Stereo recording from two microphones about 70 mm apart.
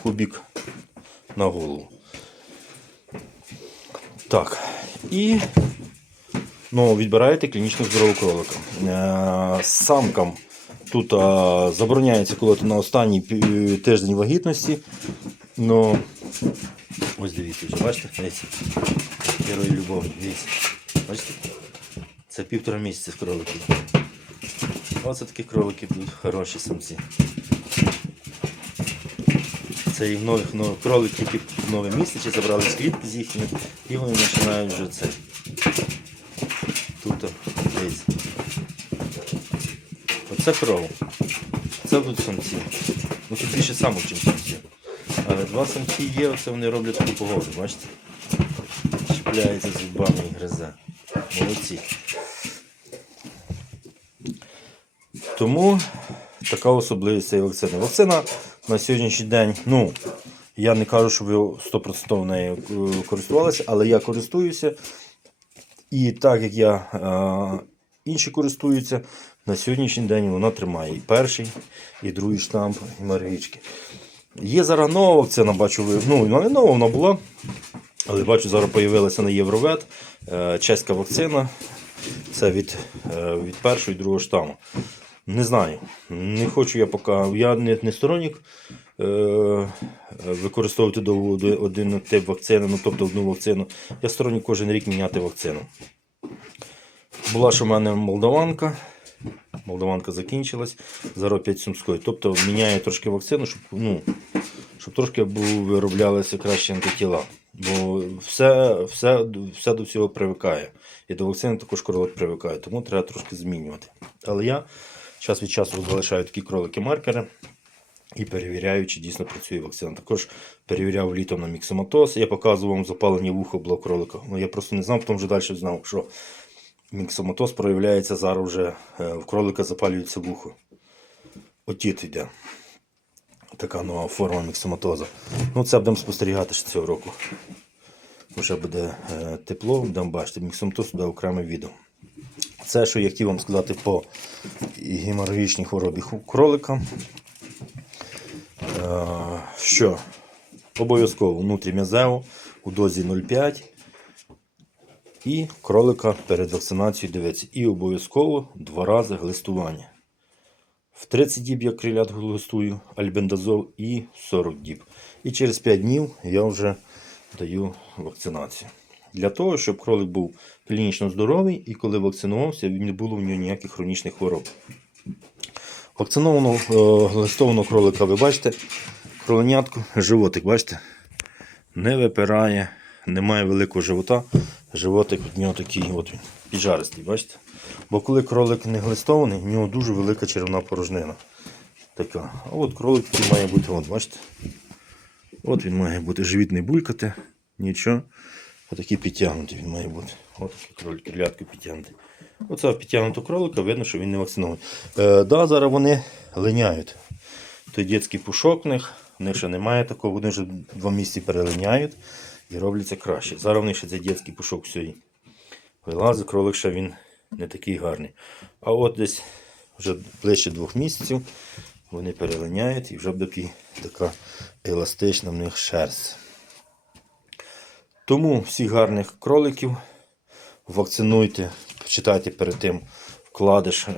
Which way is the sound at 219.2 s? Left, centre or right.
Right.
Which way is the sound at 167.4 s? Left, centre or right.
Centre.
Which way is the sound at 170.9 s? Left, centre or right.
Centre.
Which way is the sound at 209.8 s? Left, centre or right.
Right.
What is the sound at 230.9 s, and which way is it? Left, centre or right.
Speech, right.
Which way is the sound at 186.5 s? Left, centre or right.
Right.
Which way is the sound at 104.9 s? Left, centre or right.
Centre.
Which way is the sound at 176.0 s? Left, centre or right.
Right.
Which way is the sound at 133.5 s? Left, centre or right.
Right.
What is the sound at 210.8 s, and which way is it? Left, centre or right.
Speech, right.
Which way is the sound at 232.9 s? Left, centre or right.
Right.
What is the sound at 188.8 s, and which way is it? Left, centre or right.
Speech, right.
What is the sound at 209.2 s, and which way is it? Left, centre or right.
Speech, right.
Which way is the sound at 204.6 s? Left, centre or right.
Right.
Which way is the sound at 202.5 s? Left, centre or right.
Centre.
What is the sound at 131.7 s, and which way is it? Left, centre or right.
Speech, right.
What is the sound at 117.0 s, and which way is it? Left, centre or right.
Speech, centre.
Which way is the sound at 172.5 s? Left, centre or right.
Right.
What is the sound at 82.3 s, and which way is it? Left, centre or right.
Speech, right.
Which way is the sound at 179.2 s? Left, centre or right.
Right.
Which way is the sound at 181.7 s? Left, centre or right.
Right.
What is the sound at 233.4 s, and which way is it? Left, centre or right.
Speech, right.